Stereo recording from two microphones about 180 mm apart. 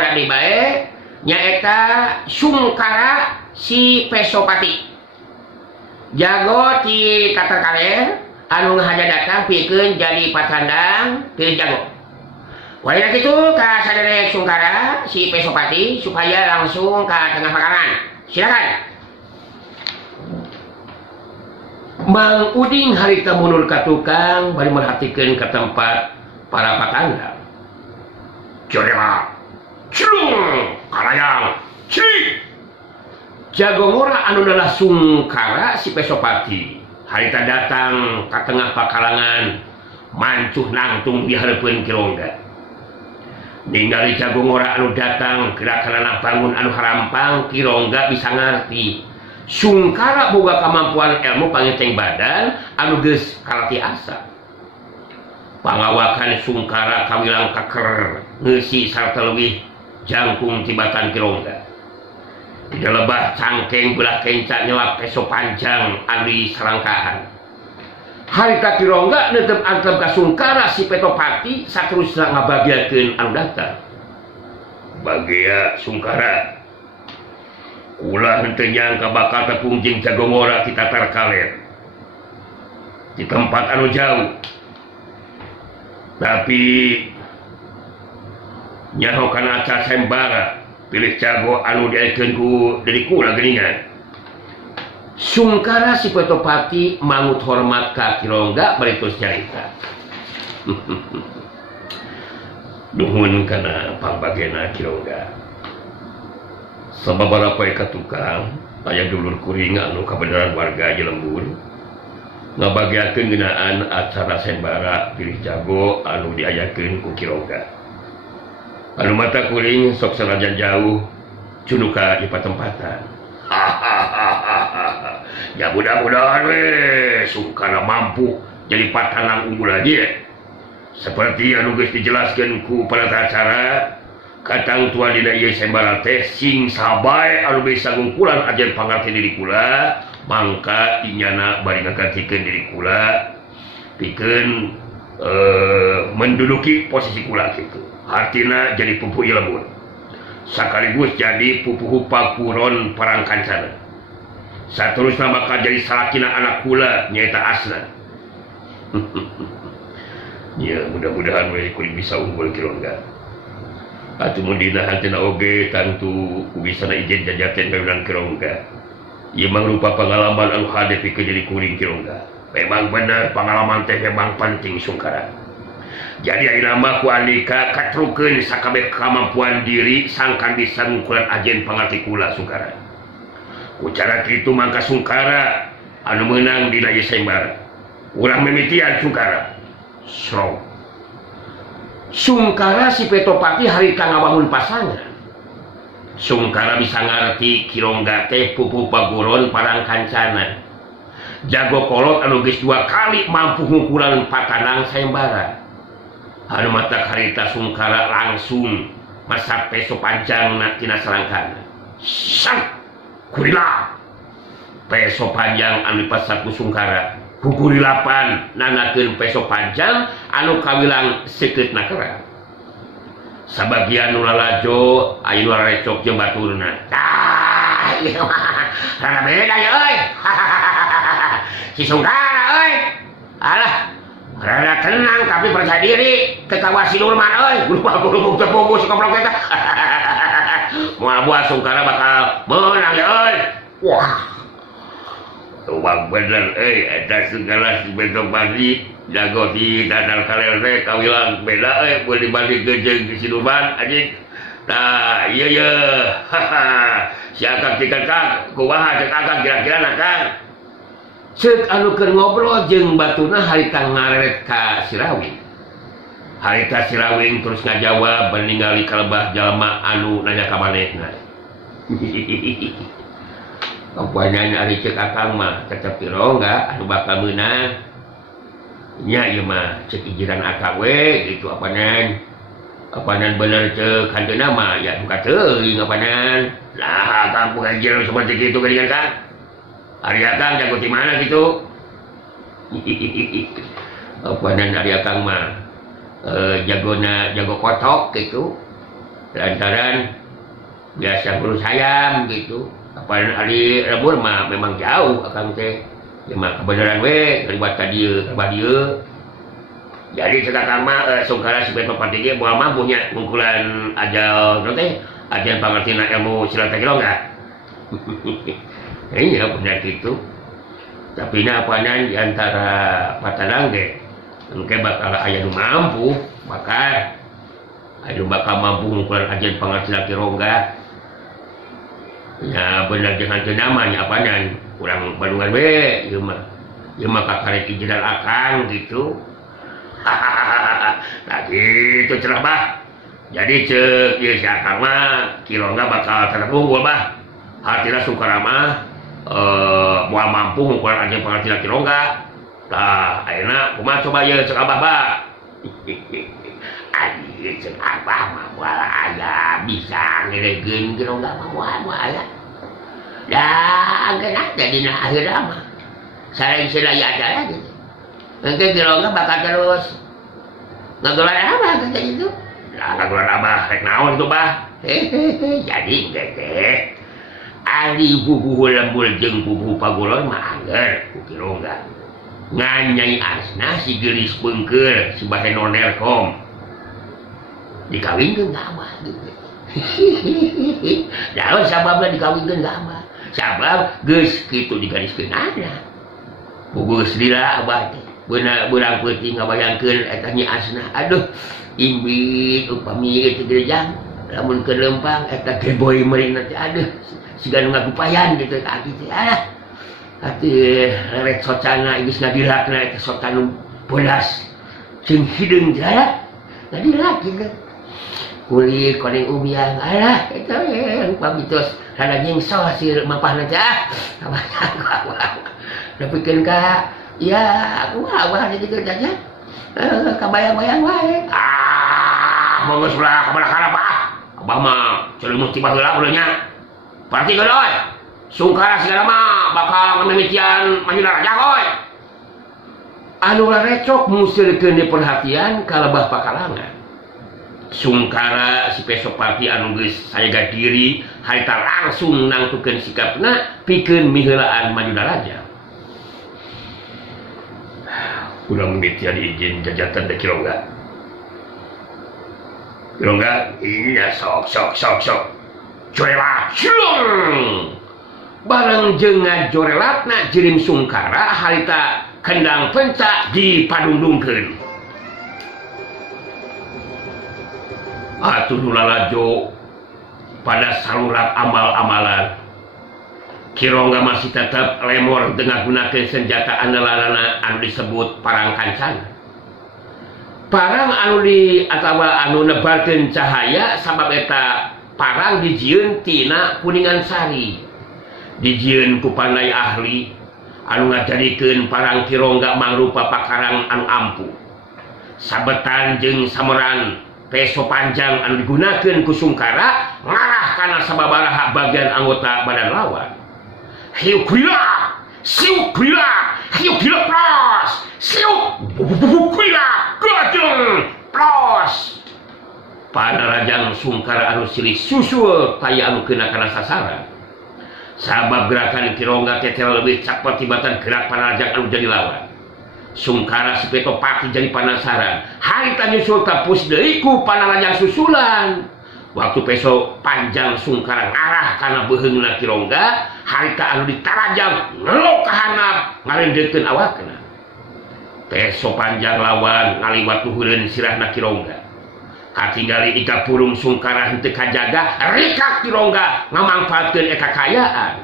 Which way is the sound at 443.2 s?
10° left (ahead or behind).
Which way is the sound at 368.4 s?
10° left (ahead or behind).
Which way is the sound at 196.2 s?
10° left (ahead or behind).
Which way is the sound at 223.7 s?
10° left (ahead or behind).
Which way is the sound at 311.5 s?
10° left (ahead or behind).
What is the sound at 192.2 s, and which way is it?
A man's voice, 10° left (ahead or behind).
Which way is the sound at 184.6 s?
10° left (ahead or behind).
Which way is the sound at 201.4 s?
10° left (ahead or behind).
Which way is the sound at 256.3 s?
10° left (ahead or behind).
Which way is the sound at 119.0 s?
10° left (ahead or behind).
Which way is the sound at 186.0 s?
10° left (ahead or behind).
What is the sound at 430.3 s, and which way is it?
A man's voice, 10° left (ahead or behind).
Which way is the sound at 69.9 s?
10° left (ahead or behind).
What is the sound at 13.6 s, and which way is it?
Speech, 10° left (ahead or behind).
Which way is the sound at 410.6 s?
10° left (ahead or behind).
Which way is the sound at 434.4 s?
10° left (ahead or behind).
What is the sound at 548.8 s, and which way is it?
Speech, 10° left (ahead or behind).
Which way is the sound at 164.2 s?
15° left (ahead or behind).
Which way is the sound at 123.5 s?
10° left (ahead or behind).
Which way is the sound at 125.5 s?
10° left (ahead or behind).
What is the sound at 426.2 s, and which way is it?
A man's voice, 10° left (ahead or behind).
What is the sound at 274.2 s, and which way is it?
A man's voice, 10° left (ahead or behind).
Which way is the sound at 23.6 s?
10° left (ahead or behind).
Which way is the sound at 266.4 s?
10° left (ahead or behind).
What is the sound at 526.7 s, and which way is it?
A man's voice, 10° left (ahead or behind).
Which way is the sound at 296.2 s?
10° left (ahead or behind).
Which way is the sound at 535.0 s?
10° left (ahead or behind).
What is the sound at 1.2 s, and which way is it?
Speech, 10° left (ahead or behind).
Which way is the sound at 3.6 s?
15° left (ahead or behind).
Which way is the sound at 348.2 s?
10° left (ahead or behind).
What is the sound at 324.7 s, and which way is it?
A man's voice, 10° left (ahead or behind).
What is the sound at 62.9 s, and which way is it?
A man's voice, 10° left (ahead or behind).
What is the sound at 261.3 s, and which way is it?
A man's voice, 10° left (ahead or behind).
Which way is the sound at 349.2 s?
15° left (ahead or behind).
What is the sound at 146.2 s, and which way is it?
Speech, 10° left (ahead or behind).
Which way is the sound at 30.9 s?
10° left (ahead or behind).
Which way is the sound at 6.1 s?
10° left (ahead or behind).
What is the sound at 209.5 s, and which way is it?
A man's voice, 10° left (ahead or behind).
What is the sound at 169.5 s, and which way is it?
A man's voice, 15° left (ahead or behind).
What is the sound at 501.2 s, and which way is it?
A man's voice, 10° left (ahead or behind).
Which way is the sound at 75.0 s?
10° left (ahead or behind).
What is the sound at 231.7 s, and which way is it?
A man's voice, 10° left (ahead or behind).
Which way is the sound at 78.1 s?
10° left (ahead or behind).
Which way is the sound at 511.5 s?
10° left (ahead or behind).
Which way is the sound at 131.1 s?
15° left (ahead or behind).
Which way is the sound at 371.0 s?
10° left (ahead or behind).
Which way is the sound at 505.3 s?
10° left (ahead or behind).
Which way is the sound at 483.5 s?
10° left (ahead or behind).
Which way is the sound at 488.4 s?
10° left (ahead or behind).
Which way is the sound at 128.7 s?
15° left (ahead or behind).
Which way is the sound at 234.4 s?
15° left (ahead or behind).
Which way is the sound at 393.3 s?
10° left (ahead or behind).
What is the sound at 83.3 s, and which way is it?
A man's voice, 10° left (ahead or behind).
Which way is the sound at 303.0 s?
10° left (ahead or behind).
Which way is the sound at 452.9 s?
10° left (ahead or behind).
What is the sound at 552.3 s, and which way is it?
Speech, 10° left (ahead or behind).